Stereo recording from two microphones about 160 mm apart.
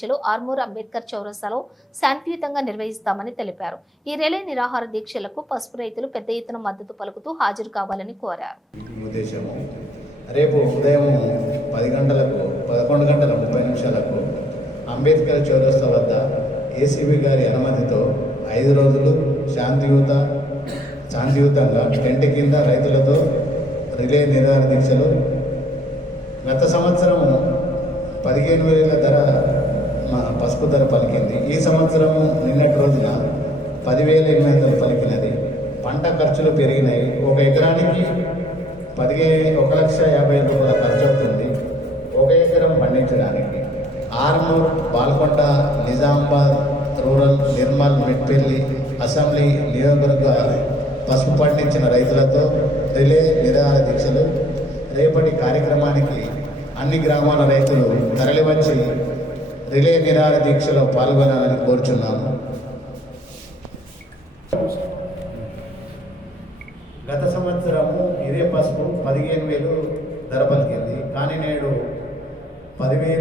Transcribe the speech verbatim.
ఆర్మూర్ అంబేద్కర్ చౌరస్తాలో శాంతియుతంగా నిర్వహిస్తామని తెలిపారు. ఈ రిలే నిరాహార దీక్షలకు పసుపు రైతులు పెద్ద ఎత్తున మద్దతు పలుకుతూ హాజరు కావాలని కోరారు. రేపు ఉదయం పది గంటలకు పదకొండు గంటల ముప్పై నిమిషాలకు అంబేద్కర్ చౌరస్తా వద్ద ఏసీబీ గారి అనుమతితో ఐదు రోజులు శాంతియుత శాంతియుతంగా టెంట్ కింద రైతులతో రిలే నిరాహార దీక్షలు. గత సంవత్సరం పదిహేను వేల ధర మా పసుపు ధర పలికింది. ఈ సంవత్సరం నిన్నటి రోజున పదివేల ఎనిమిది వందలు పలికినది. పంట ఖర్చులు పెరిగినాయి. ఒక ఎకరానికి పదిహే ఒక లక్ష యాభై రూపాయల ఖర్చు అవుతుంది ఒక ఎకరం పండించడానికి. ఆర్మూర్, బాల్కొండ, నిజామాబాద్ రూరల్, నిర్మల్, మెట్పల్లి అసెంబ్లీ నియోజకవర్గ పసుపు పండించిన రైతులతో రిలే నిరాహార దీక్షలు. రేపటి కార్యక్రమానికి అన్ని గ్రామాల రైతులు తరలివచ్చి రిలే నిరాహార దీక్షలో పాల్గొనాలని కోరుచున్నాము. గత సంవత్సరము ఇదే పసుపు పదిహేను వేలు ధర పలికింది, కానీ నేడు పదివేలు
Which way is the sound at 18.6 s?
50° left (ahead or behind).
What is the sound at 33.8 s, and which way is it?
A man's voice, 45° left (ahead or behind).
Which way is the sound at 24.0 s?
45° left (ahead or behind).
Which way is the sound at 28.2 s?
45° left (ahead or behind).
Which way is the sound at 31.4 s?
45° left (ahead or behind).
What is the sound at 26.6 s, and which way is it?
A man's voice, 45° left (ahead or behind).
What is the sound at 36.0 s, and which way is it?
A man's voice, 45° left (ahead or behind).